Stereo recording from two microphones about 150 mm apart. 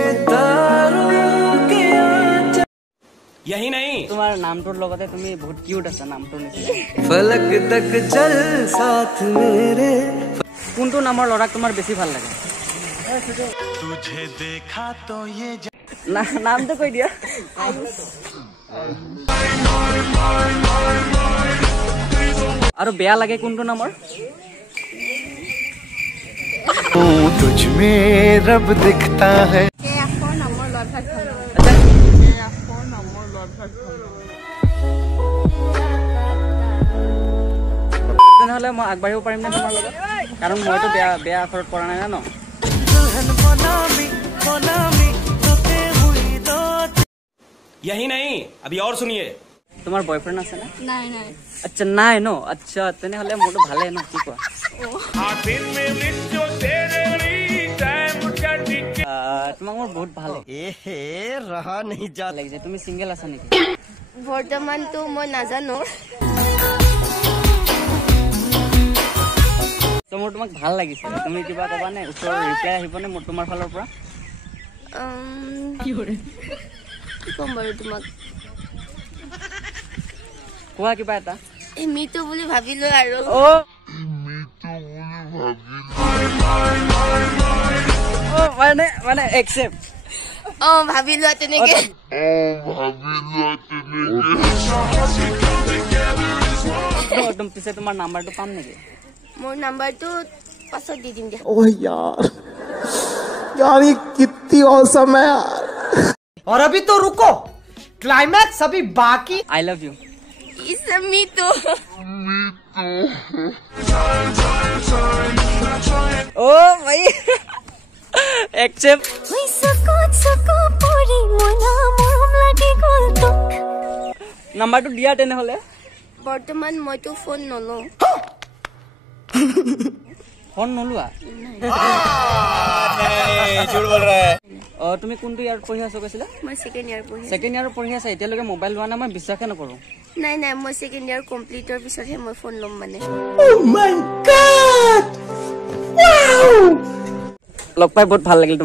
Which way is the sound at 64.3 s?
20° left (ahead or behind).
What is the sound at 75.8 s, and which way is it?
Speech, centre (ahead or behind).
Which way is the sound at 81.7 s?
25° left (ahead or behind).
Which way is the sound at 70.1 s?
25° right (ahead or behind).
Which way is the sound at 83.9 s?
70° left (ahead or behind).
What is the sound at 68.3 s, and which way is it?
Music, centre (ahead or behind).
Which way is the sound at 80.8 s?
15° right (ahead or behind).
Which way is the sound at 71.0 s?
Centre (ahead or behind).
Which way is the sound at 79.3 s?
Centre (ahead or behind).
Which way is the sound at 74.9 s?
20° left (ahead or behind).